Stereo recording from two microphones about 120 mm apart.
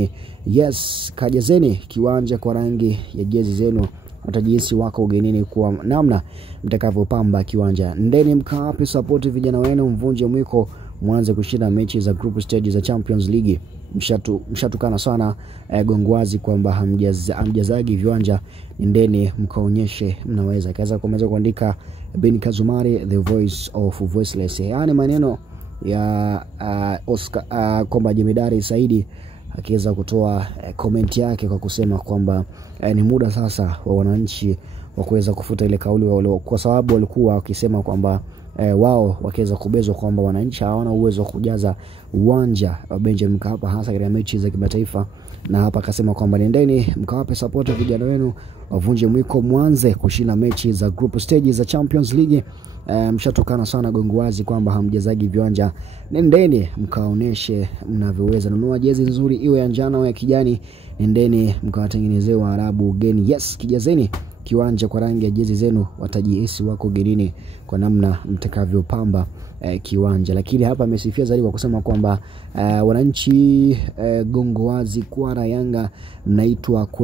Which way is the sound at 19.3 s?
50° right (ahead or behind).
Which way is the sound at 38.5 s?
55° right (ahead or behind).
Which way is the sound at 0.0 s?
45° right (ahead or behind).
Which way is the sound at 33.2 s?
55° right (ahead or behind).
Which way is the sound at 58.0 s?
55° right (ahead or behind).